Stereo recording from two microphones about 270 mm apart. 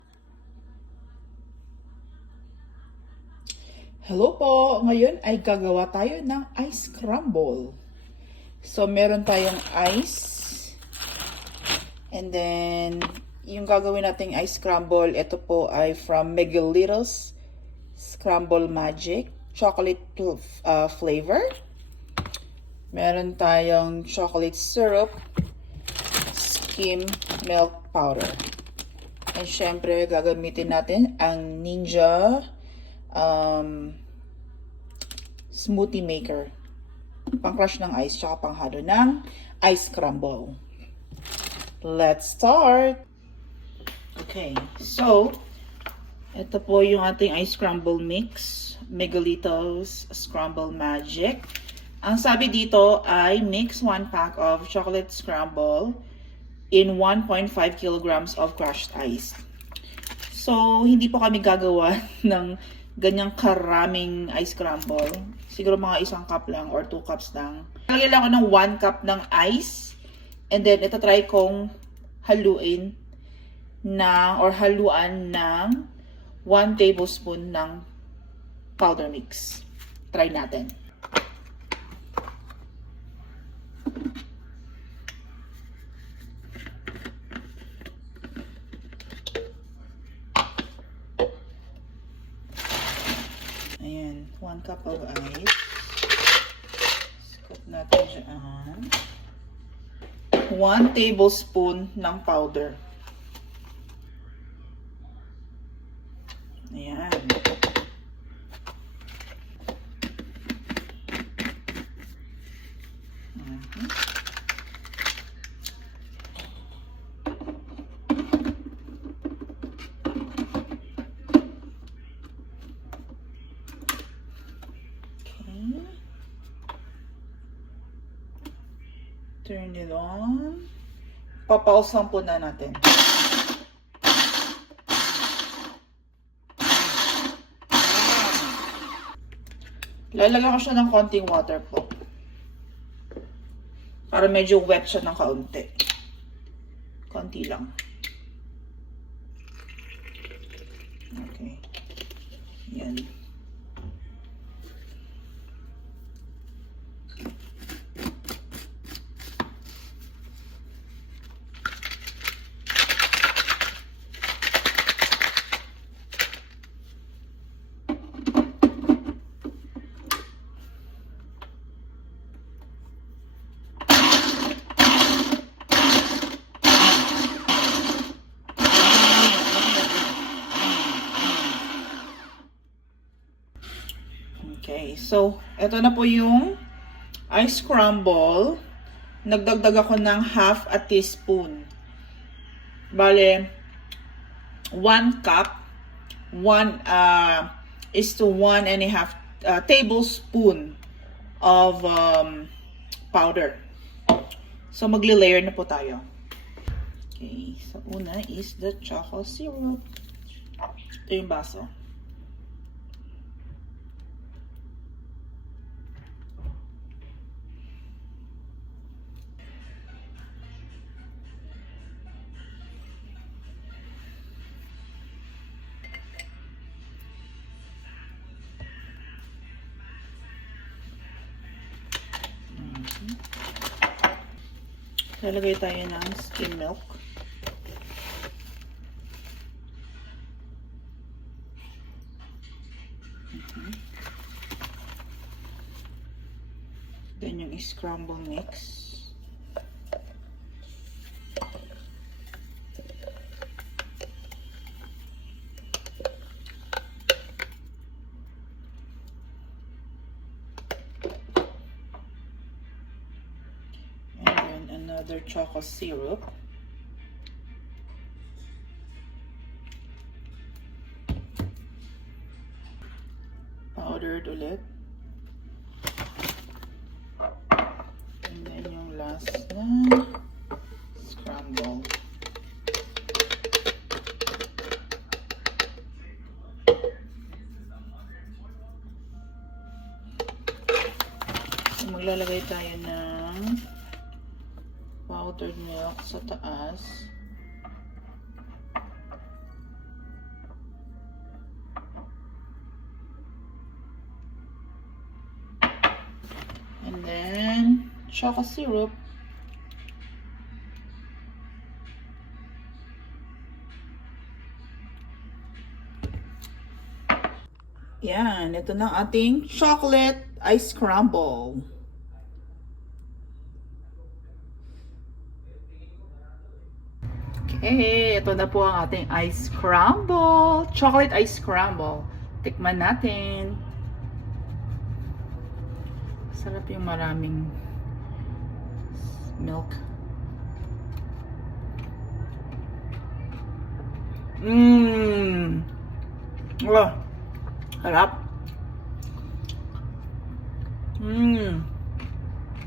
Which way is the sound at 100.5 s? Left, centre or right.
Left.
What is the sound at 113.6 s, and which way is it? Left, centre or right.
Typing, centre.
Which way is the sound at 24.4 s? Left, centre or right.
Centre.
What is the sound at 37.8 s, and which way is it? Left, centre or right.
A woman's voice, centre.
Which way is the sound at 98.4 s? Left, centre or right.
Left.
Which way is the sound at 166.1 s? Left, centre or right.
Centre.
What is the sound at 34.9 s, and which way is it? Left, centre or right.
Typing, centre.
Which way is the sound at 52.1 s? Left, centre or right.
Centre.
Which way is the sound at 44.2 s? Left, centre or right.
Centre.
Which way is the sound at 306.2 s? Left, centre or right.
Centre.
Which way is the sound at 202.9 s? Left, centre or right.
Centre.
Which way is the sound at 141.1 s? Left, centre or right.
Centre.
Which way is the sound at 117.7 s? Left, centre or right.
Centre.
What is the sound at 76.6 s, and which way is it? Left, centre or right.
Speech, centre.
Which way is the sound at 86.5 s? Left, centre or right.
Centre.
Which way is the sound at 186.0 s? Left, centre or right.
Centre.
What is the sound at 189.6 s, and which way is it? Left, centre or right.
Speech, centre.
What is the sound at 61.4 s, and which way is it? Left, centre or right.
Speech, left.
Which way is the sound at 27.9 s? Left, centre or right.
Centre.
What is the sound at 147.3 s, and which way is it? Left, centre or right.
Speech, centre.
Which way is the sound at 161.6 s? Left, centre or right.
Centre.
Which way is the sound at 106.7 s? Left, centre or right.
Centre.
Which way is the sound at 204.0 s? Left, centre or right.
Centre.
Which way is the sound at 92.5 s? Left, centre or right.
Centre.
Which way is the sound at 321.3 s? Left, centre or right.
Centre.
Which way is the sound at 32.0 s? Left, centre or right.
Right.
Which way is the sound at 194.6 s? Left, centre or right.
Centre.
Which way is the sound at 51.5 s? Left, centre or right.
Centre.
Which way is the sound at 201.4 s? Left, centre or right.
Centre.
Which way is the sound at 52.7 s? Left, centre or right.
Left.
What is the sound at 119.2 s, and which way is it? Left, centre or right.
Music, centre.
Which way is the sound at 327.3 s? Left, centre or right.
Centre.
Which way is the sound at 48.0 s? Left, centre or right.
Centre.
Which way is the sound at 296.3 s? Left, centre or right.
Left.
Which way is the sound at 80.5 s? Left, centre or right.
Centre.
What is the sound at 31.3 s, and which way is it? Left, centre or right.
A woman's voice, centre.